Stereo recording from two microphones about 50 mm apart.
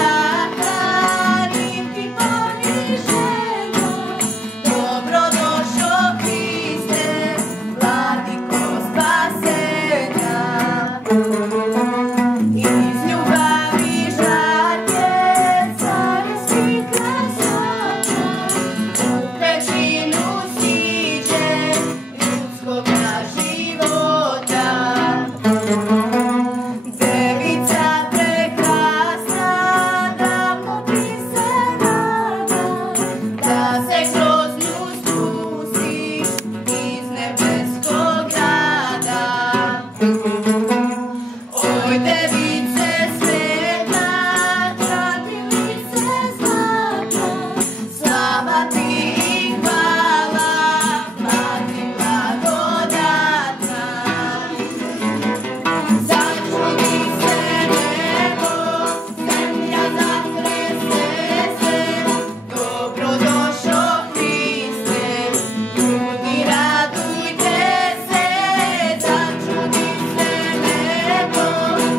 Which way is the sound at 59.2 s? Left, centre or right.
Centre.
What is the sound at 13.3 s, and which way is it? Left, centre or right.
Music, centre.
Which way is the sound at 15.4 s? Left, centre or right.
Centre.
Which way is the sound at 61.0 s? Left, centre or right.
Centre.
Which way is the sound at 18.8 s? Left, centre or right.
Centre.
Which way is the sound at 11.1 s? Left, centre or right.
Left.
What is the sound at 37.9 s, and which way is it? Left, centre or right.
Music, centre.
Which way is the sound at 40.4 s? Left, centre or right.
Left.